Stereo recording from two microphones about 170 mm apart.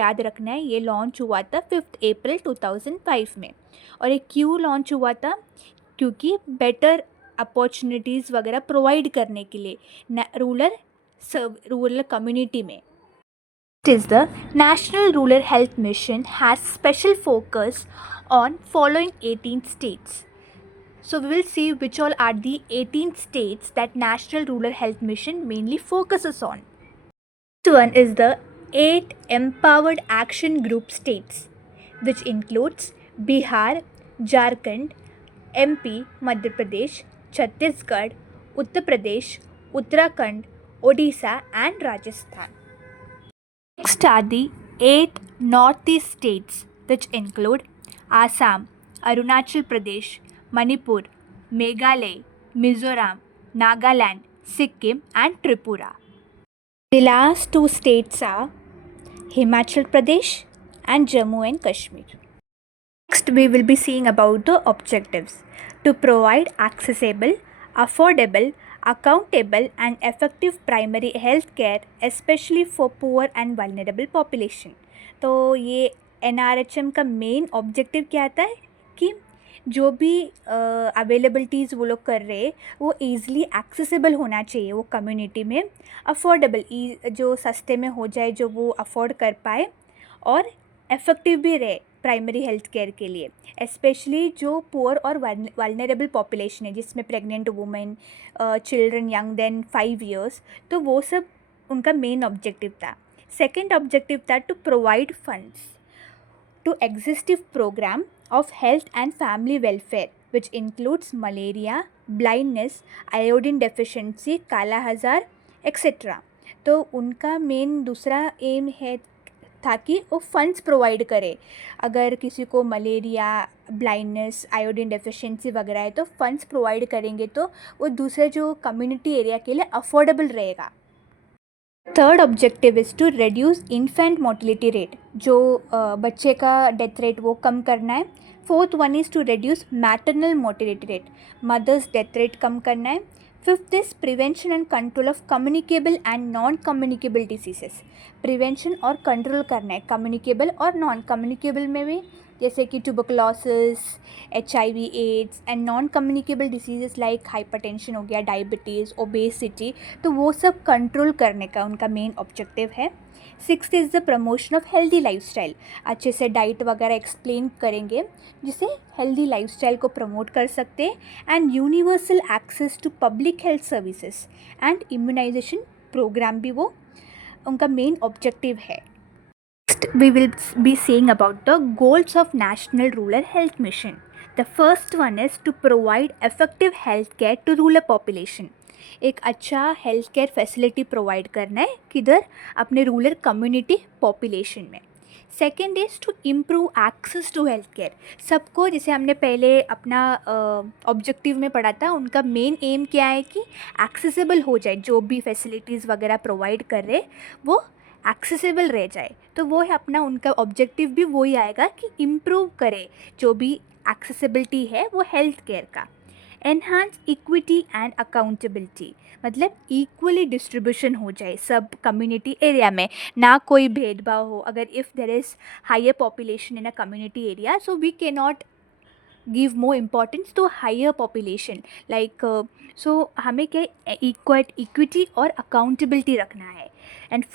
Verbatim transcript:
याद रखना है, ये लॉन्च हुआ था fifth April two thousand five में। और ये क्यों लॉन्च हुआ था? क्योंकि बेटर अपॉर्चुनिटीज़ वगैरह प्रोवाइड करने के लिए रूरल रूरल कम्युनिटी में। is the National Rural Health Mission has special focus on following eighteen states. So we will see which all are the eighteen states that National Rural Health Mission mainly focuses on. First one is the eight Empowered Action Group states, which includes Bihar, Jharkhand, M P, Madhya Pradesh, Chhattisgarh, Uttar Pradesh, Uttarakhand, Odisha and Rajasthan. Next are the eight Northeast states, which include Assam, Arunachal Pradesh, Manipur, Meghalaya, Mizoram, Nagaland, Sikkim and Tripura. The last two states are Himachal Pradesh and Jammu and Kashmir. Next we will be seeing about the objectives. To provide accessible, affordable, accountable and effective primary health care especially for poor and vulnerable population. तो ये N R H M का main objective क्या आता है कि जो भी availabilities uh, वो लोग कर रहे वो ईज़िली एक्सेसिबल होना चाहिए वो कम्युनिटी में, अफोर्डेबल जो सस्ते में हो जाए जो वो अफोर्ड कर पाए, और इफ़ेक्टिव भी रहे प्राइमरी हेल्थ केयर के लिए, स्पेशली जो पुअर और वल्नरेबल पॉपुलेशन है जिसमें pregnant women, children young then five years, तो वो सब उनका मेन ऑब्जेक्टिव था. सेकेंड ऑब्जेक्टिव था to provide funds to एग्जिस्टिव programme of health and family welfare which includes malaria, blindness, iodine deficiency, काला हजार एक्सेट्रा. तो उनका मेन दूसरा एम है ताकि वो फंड्स प्रोवाइड करे. अगर किसी को मलेरिया, ब्लाइंडनेस, आयोडीन डेफिशिएंसी वगैरह है तो फंड्स प्रोवाइड करेंगे तो वो दूसरे जो कम्युनिटी एरिया के लिए अफोर्डेबल रहेगा. Third objective is to reduce infant mortality rate, जो uh, बच्चे का डेथ रेट वो कम करना है. Fourth one is to reduce maternal mortality rate, mother's death rate कम करना है. Fifth is prevention and control of communicable and non communicable diseases, prevention और control करना है कम्युनिकेबल और नॉन कम्युनिकेबल में भी, जैसे कि tuberculosis, H I V AIDS and non communicable diseases like hypertension हो गया, डायबिटीज़, ओबेसिटी, तो वो सब कंट्रोल करने का उनका मेन ऑब्जेक्टिव है. Sixth is the promotion of healthy lifestyle, अच्छे से डाइट वगैरह एक्सप्लेन करेंगे जिससे हेल्दी लाइफस्टाइल को प्रमोट कर सकते हैं. And universal access to public health services and immunisation programme भी वो उनका मेन ऑब्जेक्टिव है. Next we will be seeing about the goals of national rural health mission. The first one is to provide effective health care to rural population, एक अच्छा health care facility provide करना है किधर, अपने rural community population में. Second is to improve access to health care, सबको, जैसे हमने पहले अपना ऑब्जेक्टिव uh, में पढ़ा था, उनका मेन एम क्या है कि एक्सेसिबल हो जाए, जो भी फैसिलिटीज़ वगैरह प्रोवाइड कर रहे वो एक्सेसिबल रह जाए. तो वो है अपना उनका ऑब्जेक्टिव भी वही आएगा कि इम्प्रूव करे जो भी एक्सेसिबिलिटी है वो हेल्थ केयर का. एनहांस इक्विटी एंड अकाउंटेबिलिटी, मतलब इक्वली डिस्ट्रीब्यूशन हो जाए सब कम्युनिटी एरिया में, ना कोई भेदभाव हो. अगर if there is higher population in a community area, so we can not give more importance to hire population like, सो हमें क्या इक्विटी और अकाउंटेबिलिटी रखना है. एंड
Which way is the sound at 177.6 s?
35° right (ahead or behind).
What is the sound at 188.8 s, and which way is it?
Speech, 50° right (ahead or behind).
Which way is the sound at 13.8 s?
20° right (ahead or behind).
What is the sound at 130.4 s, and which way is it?
A woman's voice, 35° right (ahead or behind).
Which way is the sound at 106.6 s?
45° right (ahead or behind).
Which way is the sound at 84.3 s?
45° right (ahead or behind).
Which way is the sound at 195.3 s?
50° right (ahead or behind).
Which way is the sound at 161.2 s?
40° right (ahead or behind).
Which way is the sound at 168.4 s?
25° right (ahead or behind).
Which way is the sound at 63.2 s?
45° right (ahead or behind).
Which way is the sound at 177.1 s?
35° right (ahead or behind).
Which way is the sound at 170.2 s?
40° right (ahead or behind).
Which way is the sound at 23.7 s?
10° right (ahead or behind).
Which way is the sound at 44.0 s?
40° right (ahead or behind).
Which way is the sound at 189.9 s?
40° right (ahead or behind).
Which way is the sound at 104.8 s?
50° right (ahead or behind).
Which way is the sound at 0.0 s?
40° right (ahead or behind).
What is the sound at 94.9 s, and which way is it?
A woman's voice, 25° right (ahead or behind).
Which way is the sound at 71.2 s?
50° right (ahead or behind).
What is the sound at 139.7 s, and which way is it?
A woman's voice, 40° right (ahead or behind).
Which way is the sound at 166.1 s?
35° right (ahead or behind).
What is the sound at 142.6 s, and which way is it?
A woman's voice, 35° right (ahead or behind).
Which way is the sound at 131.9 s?
40° right (ahead or behind).